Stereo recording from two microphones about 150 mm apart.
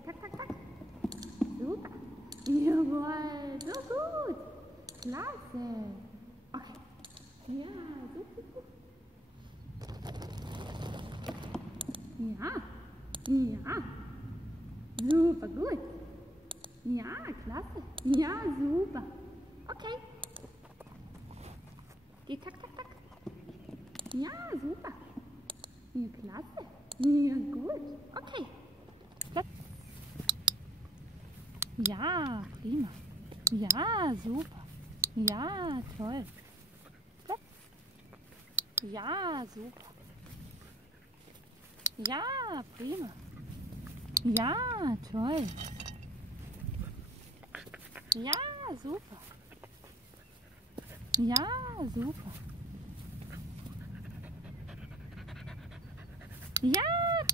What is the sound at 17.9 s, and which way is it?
Speech, 35° right (ahead or behind).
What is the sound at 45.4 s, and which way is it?
Speech, 55° right (ahead or behind).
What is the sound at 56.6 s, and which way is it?
Speech, 30° right (ahead or behind).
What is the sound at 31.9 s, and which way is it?
A woman's voice, 30° right (ahead or behind).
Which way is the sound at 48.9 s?
20° right (ahead or behind).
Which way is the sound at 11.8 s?
35° right (ahead or behind).